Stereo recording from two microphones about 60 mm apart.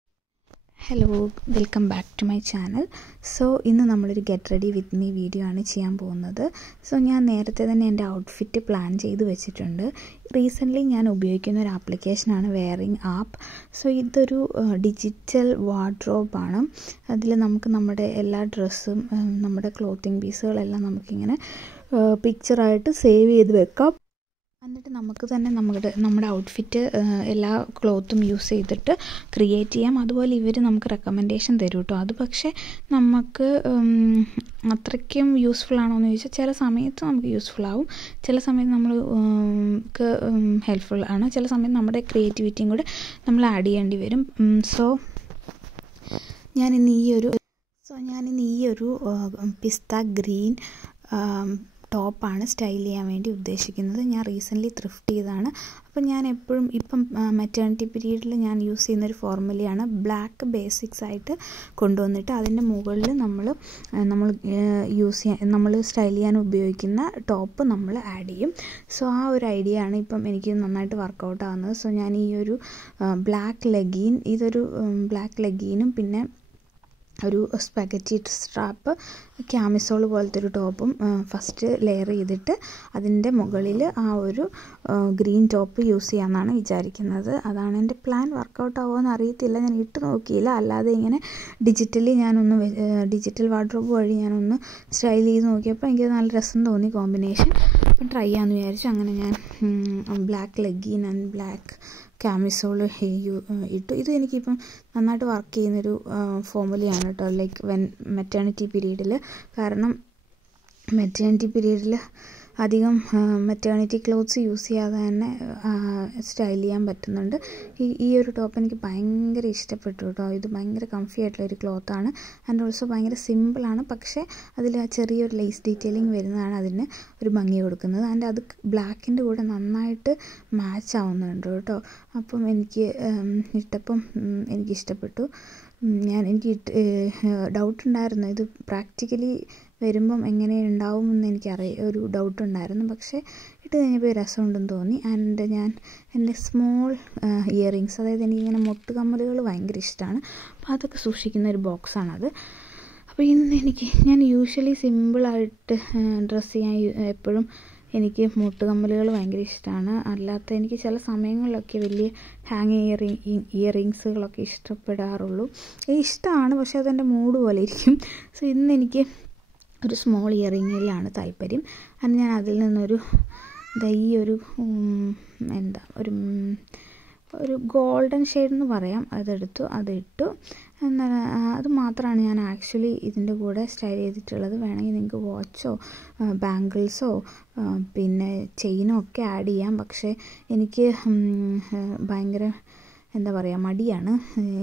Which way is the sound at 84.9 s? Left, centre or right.
Right.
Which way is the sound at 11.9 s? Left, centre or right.
Right.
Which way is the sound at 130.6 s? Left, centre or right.
Right.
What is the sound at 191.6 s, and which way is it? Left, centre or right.
Speech, right.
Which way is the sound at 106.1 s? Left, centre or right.
Right.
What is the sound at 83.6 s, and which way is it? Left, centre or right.
Speech, right.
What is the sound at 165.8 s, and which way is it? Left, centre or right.
Speech, right.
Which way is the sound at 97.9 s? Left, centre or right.
Right.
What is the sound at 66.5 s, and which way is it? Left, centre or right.
Speech, right.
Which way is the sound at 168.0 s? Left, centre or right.
Right.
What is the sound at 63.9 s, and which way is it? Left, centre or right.
Speech, right.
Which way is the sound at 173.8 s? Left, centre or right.
Right.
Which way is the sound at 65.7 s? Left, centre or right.
Right.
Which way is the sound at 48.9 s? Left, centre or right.
Right.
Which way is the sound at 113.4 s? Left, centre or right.
Right.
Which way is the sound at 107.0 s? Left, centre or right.
Right.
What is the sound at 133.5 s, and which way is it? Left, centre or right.
Speech, right.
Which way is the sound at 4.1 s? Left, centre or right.
Right.